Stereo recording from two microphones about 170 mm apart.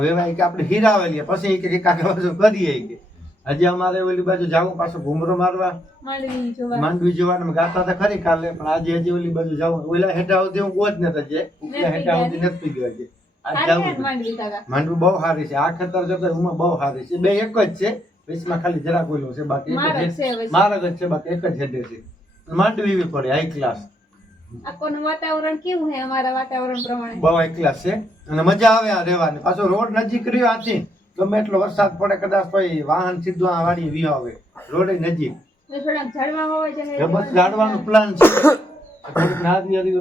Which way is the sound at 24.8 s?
20° left (ahead or behind).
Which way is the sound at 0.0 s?
5° left (ahead or behind).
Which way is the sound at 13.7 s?
15° left (ahead or behind).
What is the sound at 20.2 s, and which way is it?
Speech, 20° left (ahead or behind).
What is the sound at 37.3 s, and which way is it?
A man's voice, centre (ahead or behind).